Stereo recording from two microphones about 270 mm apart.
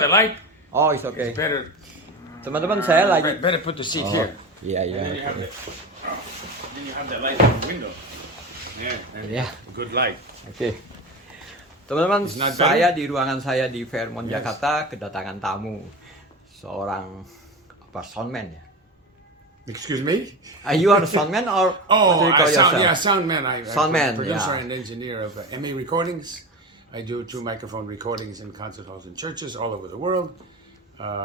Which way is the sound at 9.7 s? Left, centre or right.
Right.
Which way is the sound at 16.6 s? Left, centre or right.
Centre.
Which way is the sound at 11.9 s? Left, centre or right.
Centre.